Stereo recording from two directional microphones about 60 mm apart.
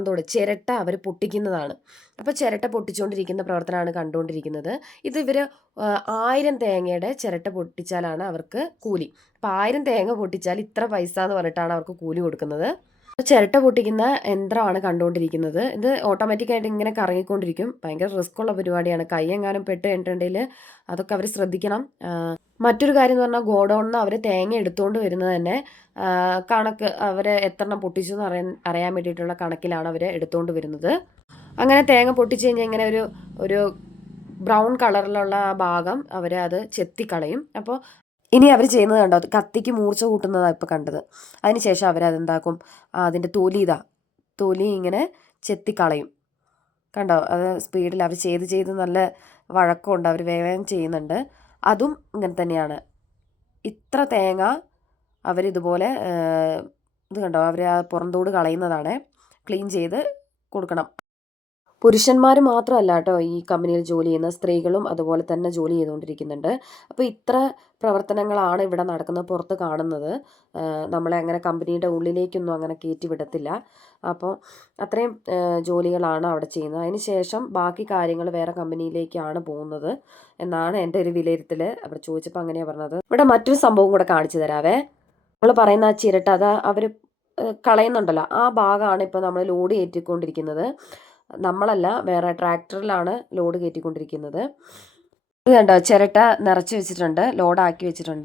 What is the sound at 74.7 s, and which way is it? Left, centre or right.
Speech, left.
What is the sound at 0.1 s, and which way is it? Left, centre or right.
A woman's voice, centre.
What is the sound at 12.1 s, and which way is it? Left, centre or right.
A woman's voice, left.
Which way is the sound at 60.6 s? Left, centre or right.
Left.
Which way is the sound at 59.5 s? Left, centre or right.
Left.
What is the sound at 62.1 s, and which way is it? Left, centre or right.
A woman's voice, centre.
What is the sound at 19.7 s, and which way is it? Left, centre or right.
A woman's voice, left.